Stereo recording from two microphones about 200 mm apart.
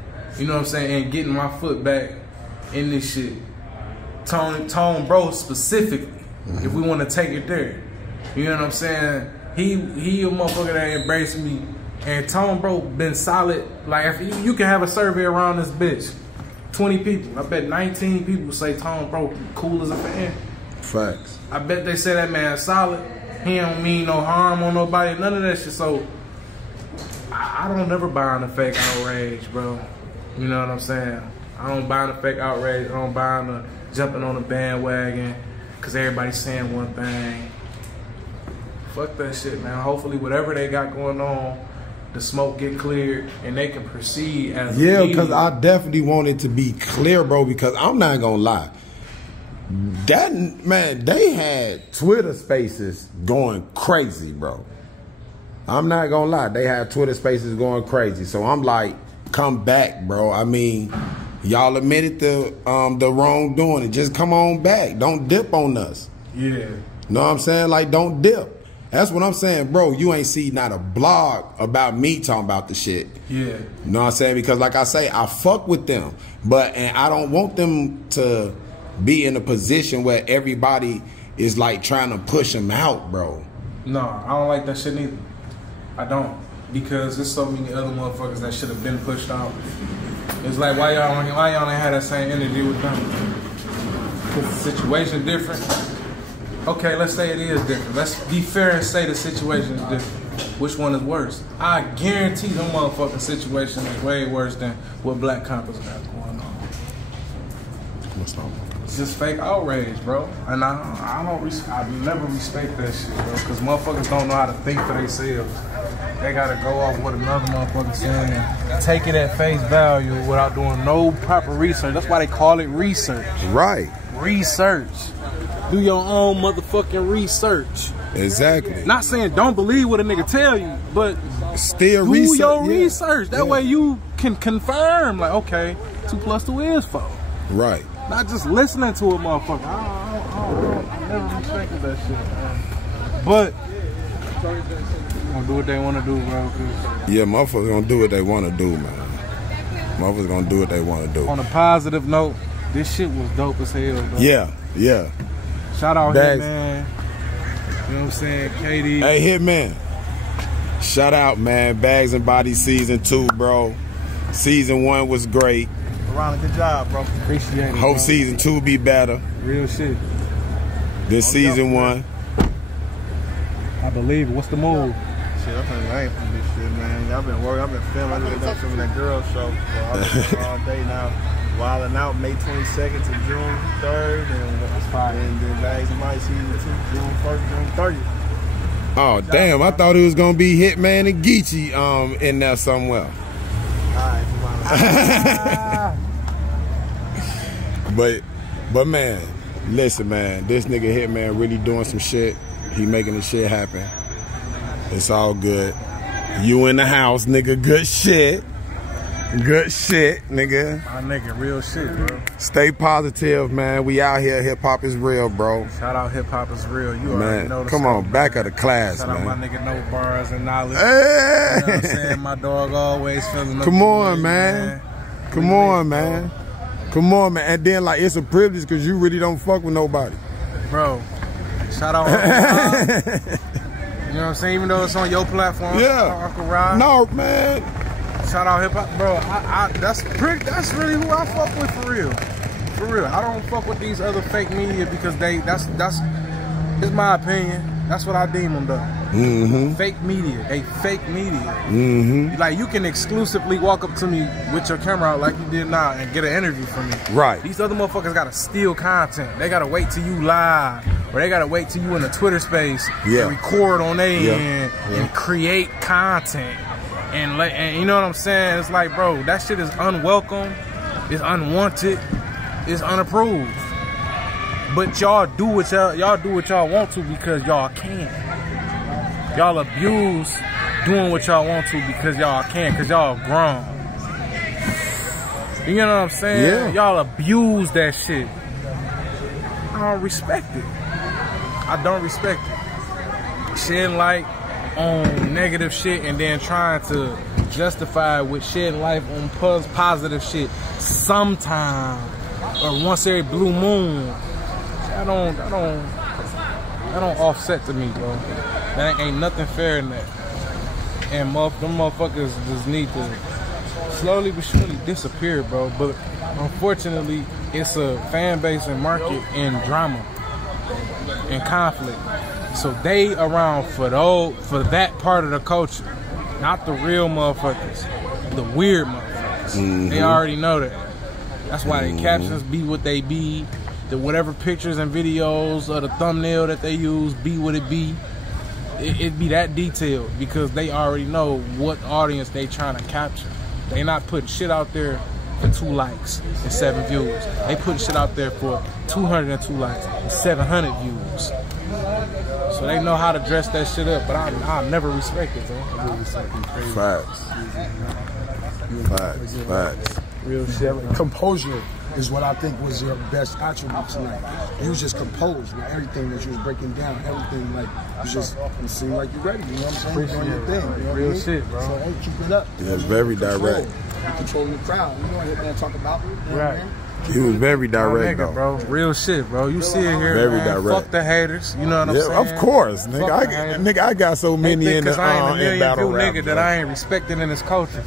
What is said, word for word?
You know what I'm saying? And getting my foot back in this shit. Tone, Tone Bro specifically, mm-hmm. if we want to take it there. You know what I'm saying? He he a motherfucker that embraced me. And Tone Bro been solid. Like, if you, you can have a survey around this bitch. twenty people. I bet nineteen people say Tone Bro cool as a fan. Facts. I bet they say that man solid. He don't mean no harm on nobody. None of that shit. So, I, I don't never buy in the fake outrage, bro. You know what I'm saying? I don't buy in the fake outrage. I don't buy in the jumping on the bandwagon because everybody's saying one thing. Fuck that shit, man. Hopefully, whatever they got going on, the smoke get cleared and they can proceed as yeah, because I definitely want it to be clear, bro, because I'm not gonna lie. That, man, they had Twitter Spaces going crazy, bro. I'm not gonna lie. They had Twitter Spaces going crazy. So I'm like, come back, bro. I mean, y'all admitted the um the wrongdoing. Just come on back. Don't dip on us. Yeah. Know what I'm saying? Like, don't dip. That's what I'm saying, bro. You ain't see not a blog about me talking about the shit. Yeah. You know what I'm saying? Because like I say, I fuck with them. But, and I don't want them to be in a position where everybody is like trying to push them out, bro. No, I don't like that shit either. I don't. Because there's so many other motherfuckers that should have been pushed out. It's like, why y'all why y'all ain't had that same energy with them? Because the situation different. Okay, let's say it is different. Let's be fair and say the situation is different. Which one is worse? I guarantee them motherfucking situation is way worse than what Black Compass got going on. What's wrong? It's just fake outrage, bro. And I, I don't, res I never respect that shit, bro. Because motherfuckers don't know how to think for themselves. They gotta go off what another motherfucker saying and take it at face value without doing no proper research. That's why they call it research. Right. Research. Do your own motherfucking research. Exactly. Not saying don't believe what a nigga tell you, but still do research. your yeah. research. That yeah. way you can confirm, like, okay, two plus two is four. Right. Not just listening to a motherfucker. I, don't, I, don't, I never respected that shit, man. But gonna do what they want to do, bro. Yeah, motherfuckers gonna do what they want to do, man. Motherfuckers gonna do what they want to do. On a positive note, this shit was dope as hell, bro. Yeah, yeah. Shout out Hitman. You know what I'm saying? K D. Hey, Hitman. Shout out, man. Bags and Body season two, bro. Season one was great. Around a good job, bro. Appreciate it. Hope bro. season two be better. Real shit. This oh, season one. I believe it. What's the move? Shit, I'm finna aim from this shit, man. Y'all been working. I've been filming. I've been filming that girl show. So I've been all day now. Wilding out May twenty-second to June third, and that's fine. And then Bags and Body season two, June first, June thirtieth. Oh damn! I thought it was gonna be Hitman and Geechee um in there somewhere. All right, ah. but but man, listen, man, this nigga Hitman really doing some shit. He making the shit happen. It's all good. You in the house, nigga. Good shit. Good shit, nigga. My nigga, real shit, bro. Stay positive, man. We out here. Hip hop is real, bro. Shout out Hip Hop is real. You man, already know the come on, back man. Of the class, Shout man. Shout out my nigga No Bars and Knowledge. Hey. You know what I'm saying? My dog always feeling Come on, way, man. man. Come we on, man. Bro. Come on, man. And then, like, it's a privilege because you really don't fuck with nobody. Bro, shout out Uncle Rob. You know what I'm saying? Even though it's on your platform, yeah. Uncle Rob. No, man. Shout out Hip Hop, bro. I, I, that's pretty, that's really who I fuck with for real, for real. I don't fuck with these other fake media because they. That's that's. It's my opinion. That's what I deem them though. Mm-hmm. Fake media, they fake media. Mm-hmm. Like you can exclusively walk up to me with your camera out like you did now and get an interview from me. Right. These other motherfuckers gotta steal content. They gotta wait till you live, or they gotta wait till you in the Twitter space yeah. and record on their yeah. end yeah. and create content. And, like, and you know what I'm saying? It's like, bro, that shit is unwelcome. It's unwanted. It's unapproved. But y'all do what y'all y'all do what y'all want to because y'all can. Y'all abuse doing what y'all want to because y'all can, because y'all grown. You know what I'm saying? Yeah. Y'all abuse that shit. I don't respect it. I don't respect it. Shedding light on negative shit and then trying to justify with shedding light on positive shit sometime or once every blue moon. I don't, I don't, I don't offset to me, bro. That ain't nothing fair in that. And them motherfuckers just need to slowly but surely disappear, bro. But unfortunately, it's a fan base and market in drama and conflict. So they around for those, for that part of the culture, not the real motherfuckers, the weird motherfuckers. Mm-hmm. They already know that. That's why mm-hmm. their captions be what they be. The whatever pictures and videos or the thumbnail that they use be what it be. It, it be that detailed because they already know what audience they trying to capture. They not putting shit out there for two likes and seven views. They putting shit out there for two hundred two likes and seven hundred views. So they know how to dress that shit up, but I I never respect it, though. Facts. Facts. Facts. Real shit. Composure is what I think was your best attribute tonight. You was just composed with everything that you was breaking down. Everything, like, you just, it seemed like you're ready. You know what I'm saying? You're doing your thing. You know Real mean? Shit, bro. So, hey, keep it up. Yeah, it's very direct. You're controlling the crowd. You know what Hitman talk about? You know right. He was very direct, oh, nigga, though. Bro. Real shit, bro. You see it here, very man. Direct. Fuck the haters. You know what I'm yeah, saying? Of course, nigga. I, nigga, I got so many in the, uh, I ain't a million in battle view rap, nigga bro. That I ain't respecting in this culture.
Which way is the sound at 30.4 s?
Centre (ahead or behind).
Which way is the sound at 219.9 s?
35° right (ahead or behind).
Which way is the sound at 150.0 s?
50° left (ahead or behind).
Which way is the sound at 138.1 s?
15° left (ahead or behind).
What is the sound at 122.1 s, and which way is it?
Speech, 5° left (ahead or behind).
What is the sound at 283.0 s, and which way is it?
A man's voice, 5° left (ahead or behind).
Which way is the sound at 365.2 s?
65° left (ahead or behind).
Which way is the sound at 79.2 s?
45° left (ahead or behind).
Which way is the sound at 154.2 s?
45° left (ahead or behind).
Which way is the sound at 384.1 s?
30° left (ahead or behind).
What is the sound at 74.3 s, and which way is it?
Speech, 30° left (ahead or behind).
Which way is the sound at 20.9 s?
10° right (ahead or behind).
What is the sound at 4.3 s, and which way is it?
Speech, centre (ahead or behind).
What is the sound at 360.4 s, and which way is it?
Speech, 15° left (ahead or behind).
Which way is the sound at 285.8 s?
10° left (ahead or behind).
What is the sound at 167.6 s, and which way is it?
Speech, 50° left (ahead or behind).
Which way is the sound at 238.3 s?
5° right (ahead or behind).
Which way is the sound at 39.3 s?
Centre (ahead or behind).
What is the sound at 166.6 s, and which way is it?
Speech, centre (ahead or behind).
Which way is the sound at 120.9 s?
10° right (ahead or behind).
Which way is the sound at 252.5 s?
15° left (ahead or behind).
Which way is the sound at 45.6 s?
40° left (ahead or behind).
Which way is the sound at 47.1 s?
35° left (ahead or behind).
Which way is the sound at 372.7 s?
20° right (ahead or behind).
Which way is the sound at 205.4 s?
35° left (ahead or behind).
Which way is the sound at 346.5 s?
Centre (ahead or behind).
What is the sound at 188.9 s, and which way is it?
Speech, 45° left (ahead or behind).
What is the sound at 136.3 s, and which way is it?
Speech, 10° left (ahead or behind).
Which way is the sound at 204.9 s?
40° left (ahead or behind).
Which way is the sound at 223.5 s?
25° right (ahead or behind).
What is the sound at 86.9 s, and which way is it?
A man's voice, centre (ahead or behind).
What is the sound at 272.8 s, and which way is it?
A man's voice, 10° right (ahead or behind).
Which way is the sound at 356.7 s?
15° left (ahead or behind).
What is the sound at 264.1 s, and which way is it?
A man's voice, 15° right (ahead or behind).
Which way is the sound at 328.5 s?
Centre (ahead or behind).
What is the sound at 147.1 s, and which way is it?
Speech, 50° left (ahead or behind).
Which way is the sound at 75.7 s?
30° left (ahead or behind).